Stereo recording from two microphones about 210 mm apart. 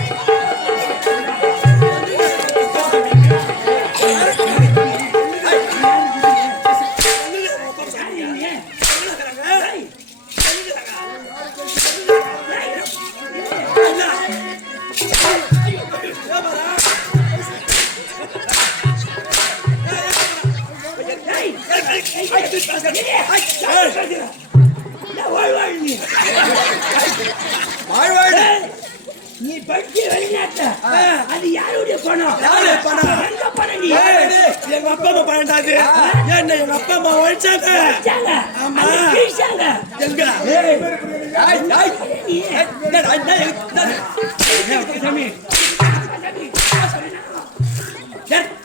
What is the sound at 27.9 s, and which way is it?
Speech, 50° left (ahead or behind).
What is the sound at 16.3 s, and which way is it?
Music, 45° left (ahead or behind).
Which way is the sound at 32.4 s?
50° left (ahead or behind).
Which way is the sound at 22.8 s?
45° left (ahead or behind).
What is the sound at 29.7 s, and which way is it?
Speech, 50° left (ahead or behind).